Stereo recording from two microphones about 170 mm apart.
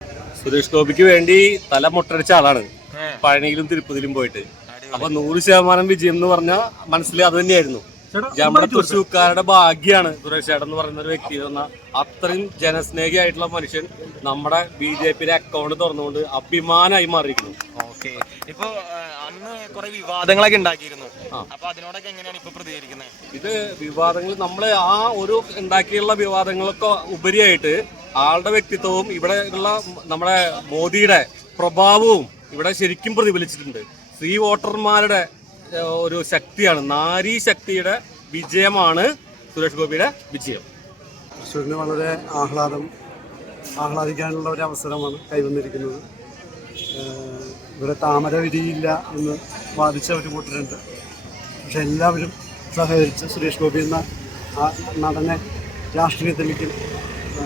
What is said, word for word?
സുരേഷ് ഗോപിക്ക് വേണ്ടി തല മുട്ടടിച്ച ആളാണ് പഴനിയിലും തിരുപ്പതിയിലും പോയിട്ട്. അപ്പൊ നൂറ് ശതമാനം വിജയം എന്ന് പറഞ്ഞാൽ മനസ്സിൽ അത് തന്നെയായിരുന്നു. നമ്മുടെ തൃശ്ശൂർക്കാരുടെ ഭാഗ്യാണ് സുരേഷ് ചേട്ടൻ എന്ന് പറയുന്ന ഒരു വ്യക്തി. പറഞ്ഞാൽ അത്രയും ജനസ്നേഹിയായിട്ടുള്ള മനുഷ്യൻ നമ്മുടെ ബി ജെ പിയുടെ അക്കൗണ്ട് തുറന്നുകൊണ്ട് അഭിമാനമായി മാറിയിരിക്കുന്നു. ഓക്കെ, ഇപ്പൊ അന്ന് കുറെ വിവാദങ്ങളൊക്കെ ഉണ്ടാക്കിയിരുന്നു. അപ്പൊ അതിനോടൊക്കെ എങ്ങനെയാണ് ഇപ്പൊ പ്രതികരിക്കുന്നത്? ഇത് വിവാദങ്ങൾ നമ്മള് ആ ഒരു ഉണ്ടാക്കിയുള്ള വിവാദങ്ങളൊക്കെ ഉപരിയായിട്ട് ആളുടെ വ്യക്തിത്വവും ഇവിടെ ഉള്ള നമ്മുടെ മോദിയുടെ പ്രഭാവവും ഇവിടെ ശരിക്കും പ്രതിഫലിച്ചിട്ടുണ്ട്. സ്ത്രീ വോട്ടർമാരുടെ ഒരു ശക്തിയാണ്, നാരീ ശക്തിയുടെ വിജയമാണ് സുരേഷ് ഗോപിയുടെ വിജയം. തൃശ്ശൂരിന് വളരെ ആഹ്ലാദം ആഹ്ലാദിക്കാനുള്ള ഒരു അവസരമാണ് കൈവന്നിരിക്കുന്നത്. ഇവിടെ താമര വിരിയില്ല എന്ന് വാദിച്ച ഒരു കൂട്ടരുണ്ട്. പക്ഷെ എല്ലാവരും സഹകരിച്ച് സുരേഷ് ഗോപി എന്ന ആ നടനെ രാഷ്ട്രീയത്തിലേക്ക്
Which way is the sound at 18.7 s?
5° left (ahead or behind).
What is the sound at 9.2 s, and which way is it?
A man's voice, 20° left (ahead or behind).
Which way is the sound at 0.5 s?
15° left (ahead or behind).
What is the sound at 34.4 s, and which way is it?
Speech, 15° left (ahead or behind).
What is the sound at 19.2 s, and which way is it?
Speech, 5° left (ahead or behind).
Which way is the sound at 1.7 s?
20° left (ahead or behind).